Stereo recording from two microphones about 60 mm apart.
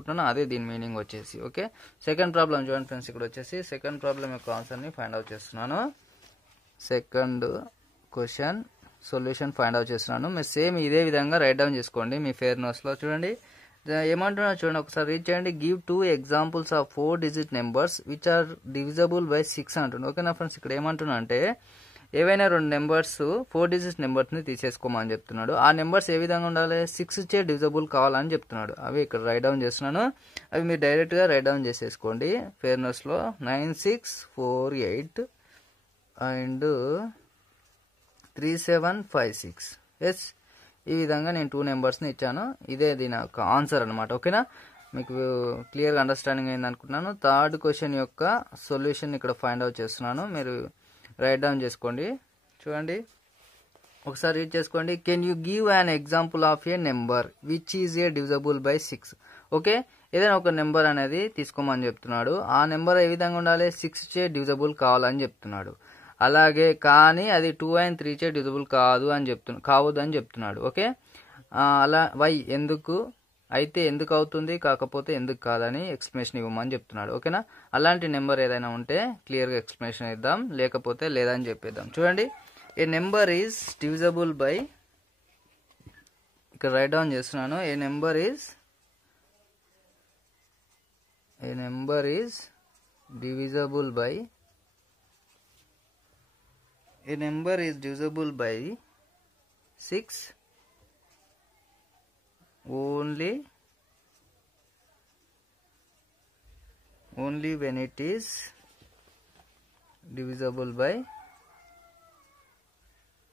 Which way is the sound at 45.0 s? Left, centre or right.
Left.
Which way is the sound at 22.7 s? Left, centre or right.
Centre.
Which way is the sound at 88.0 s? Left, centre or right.
Left.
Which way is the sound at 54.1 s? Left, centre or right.
Left.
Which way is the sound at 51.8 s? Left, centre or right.
Centre.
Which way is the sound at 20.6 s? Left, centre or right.
Centre.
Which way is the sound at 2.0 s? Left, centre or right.
Left.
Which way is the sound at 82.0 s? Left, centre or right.
Centre.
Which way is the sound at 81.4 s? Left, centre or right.
Centre.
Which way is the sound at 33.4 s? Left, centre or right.
Left.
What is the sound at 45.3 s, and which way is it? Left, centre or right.
Speech, left.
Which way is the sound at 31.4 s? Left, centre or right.
Left.